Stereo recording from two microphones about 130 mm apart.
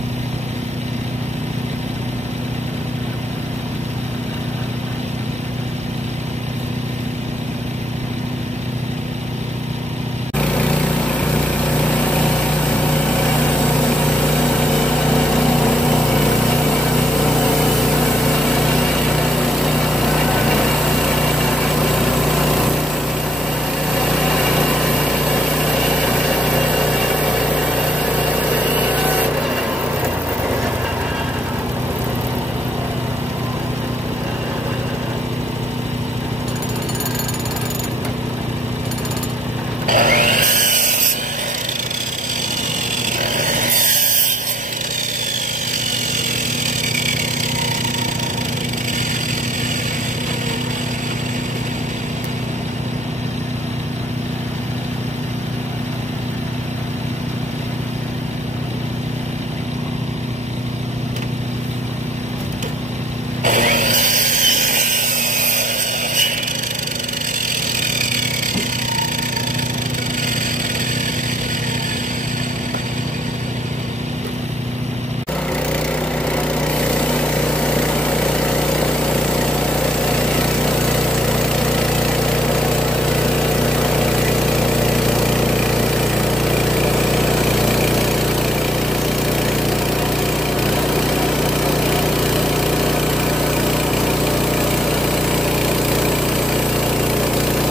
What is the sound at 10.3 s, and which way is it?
Vehicle, 10° left (ahead or behind).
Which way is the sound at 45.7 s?
85° right.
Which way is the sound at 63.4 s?
80° right.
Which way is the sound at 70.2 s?
90° right.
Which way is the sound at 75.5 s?
10° left (ahead or behind).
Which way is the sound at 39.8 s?
90° right.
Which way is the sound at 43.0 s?
80° right.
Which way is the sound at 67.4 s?
90° right.